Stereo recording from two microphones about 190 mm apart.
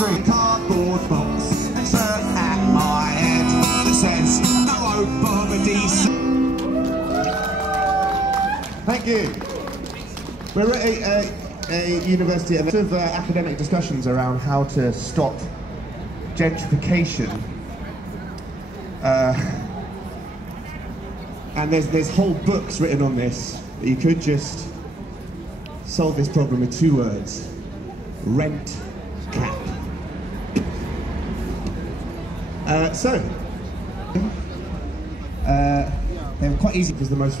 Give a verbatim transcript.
cardboard box and throw at my head. It says, no hope of a decent. Thank you. We're at a, a, a university and lots of uh, academic discussions around how to stop gentrification. Uh, and there's, there's whole books written on this. You could just solve this problem with two words. Rent cap. Uh, so, uh, they're quite easy because the most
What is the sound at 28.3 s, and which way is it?
A man's voice, 35° right (ahead or behind).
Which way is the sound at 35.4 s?
35° left (ahead or behind).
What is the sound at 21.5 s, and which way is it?
A man's voice, 35° right (ahead or behind).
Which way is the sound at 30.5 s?
35° right (ahead or behind).